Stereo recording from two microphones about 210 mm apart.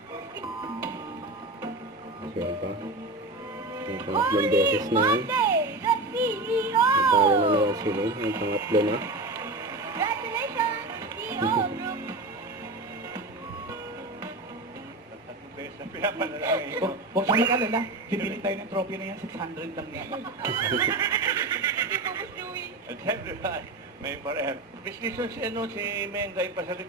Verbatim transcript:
Diba? Ang pangatlong beses na yan. Natalo na naman sila. Ang pangatlo na. Congratulations, C E O Group! Tatlong beses na pinapanalangin ito. Huwag ka mag-alala. Pinili tayo ng trophy na yan. six hundred lang yan. At siyempre, may forever. Business yun si, ano, si Mengay Pasalit.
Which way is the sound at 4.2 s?
15° right (ahead or behind).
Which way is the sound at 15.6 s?
15° right (ahead or behind).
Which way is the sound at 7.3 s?
20° right (ahead or behind).